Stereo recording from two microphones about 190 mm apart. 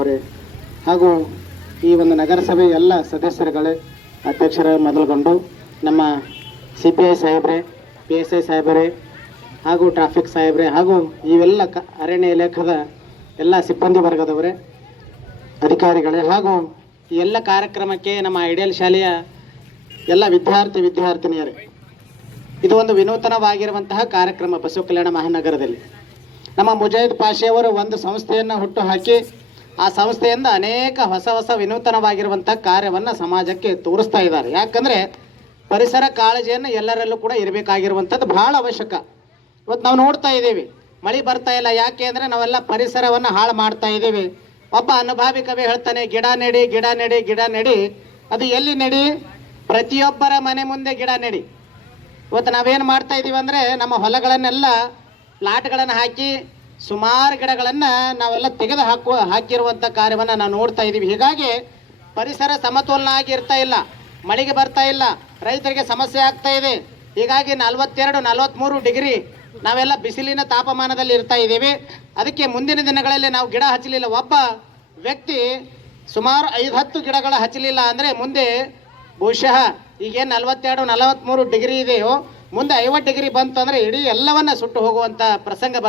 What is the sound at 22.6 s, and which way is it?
Speech, 60° right (ahead or behind).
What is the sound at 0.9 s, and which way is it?
Speech, 40° right (ahead or behind).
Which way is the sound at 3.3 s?
30° right (ahead or behind).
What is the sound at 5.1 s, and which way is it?
Speech, 35° right (ahead or behind).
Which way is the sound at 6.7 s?
60° right (ahead or behind).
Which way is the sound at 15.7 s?
60° right (ahead or behind).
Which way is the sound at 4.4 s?
55° right (ahead or behind).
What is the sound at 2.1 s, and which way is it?
Speech, 50° right (ahead or behind).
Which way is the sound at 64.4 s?
65° right (ahead or behind).